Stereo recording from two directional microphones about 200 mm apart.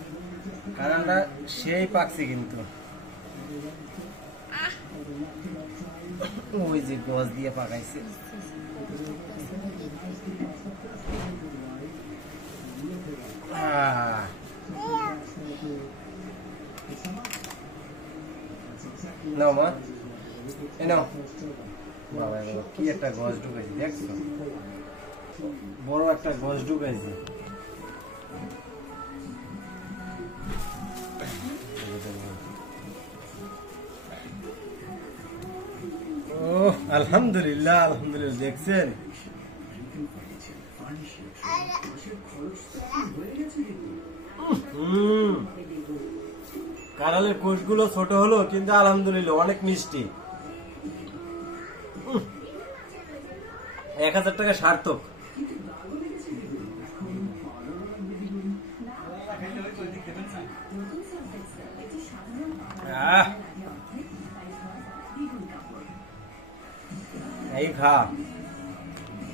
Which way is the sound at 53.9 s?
20° right (ahead or behind).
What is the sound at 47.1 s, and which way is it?
A man's voice, 25° right (ahead or behind).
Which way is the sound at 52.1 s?
20° right (ahead or behind).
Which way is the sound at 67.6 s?
60° right (ahead or behind).